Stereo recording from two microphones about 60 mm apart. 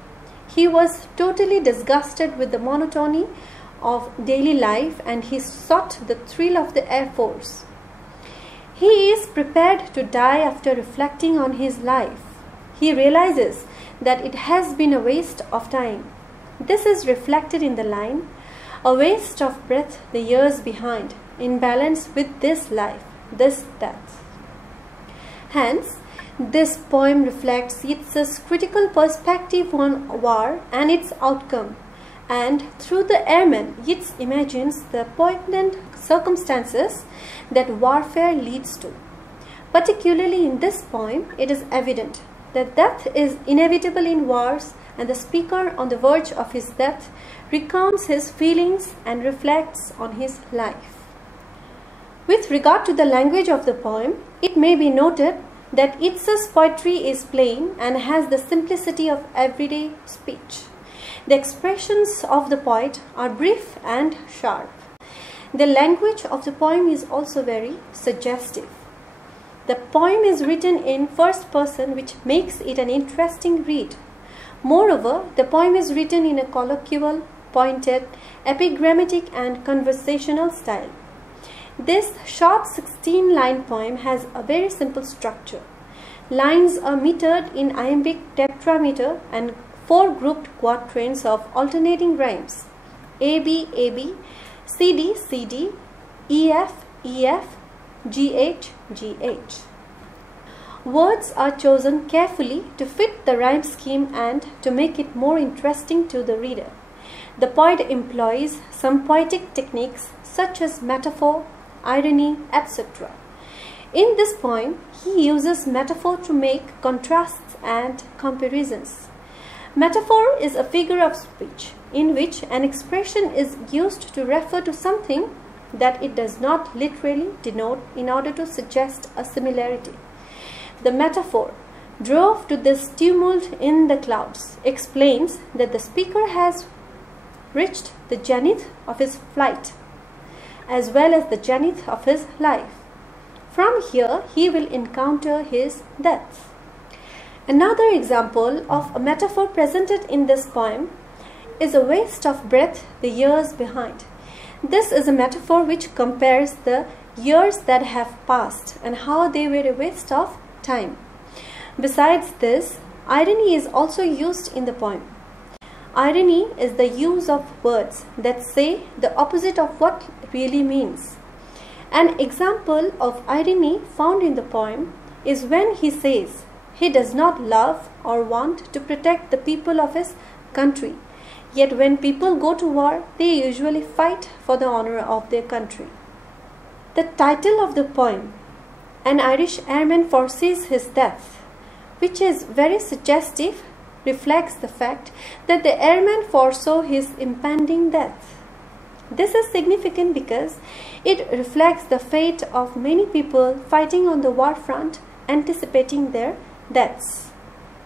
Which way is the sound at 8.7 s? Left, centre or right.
Centre.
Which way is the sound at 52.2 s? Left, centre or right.
Centre.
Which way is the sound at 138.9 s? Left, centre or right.
Centre.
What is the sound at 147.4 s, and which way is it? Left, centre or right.
A woman's voice, centre.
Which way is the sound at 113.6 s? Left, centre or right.
Centre.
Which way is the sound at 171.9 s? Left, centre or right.
Centre.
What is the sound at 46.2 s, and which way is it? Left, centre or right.
A woman's voice, centre.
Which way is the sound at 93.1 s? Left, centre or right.
Centre.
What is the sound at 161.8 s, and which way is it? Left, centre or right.
A woman's voice, centre.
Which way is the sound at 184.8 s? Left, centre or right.
Centre.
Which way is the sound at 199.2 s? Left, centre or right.
Centre.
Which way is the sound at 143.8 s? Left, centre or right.
Centre.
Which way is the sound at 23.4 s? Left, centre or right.
Centre.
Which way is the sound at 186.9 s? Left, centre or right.
Centre.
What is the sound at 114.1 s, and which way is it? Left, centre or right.
A woman's voice, centre.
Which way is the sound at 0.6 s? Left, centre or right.
Centre.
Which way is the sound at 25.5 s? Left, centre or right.
Centre.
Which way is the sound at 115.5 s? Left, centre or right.
Centre.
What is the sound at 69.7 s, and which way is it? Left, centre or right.
A woman's voice, centre.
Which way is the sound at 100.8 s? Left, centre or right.
Centre.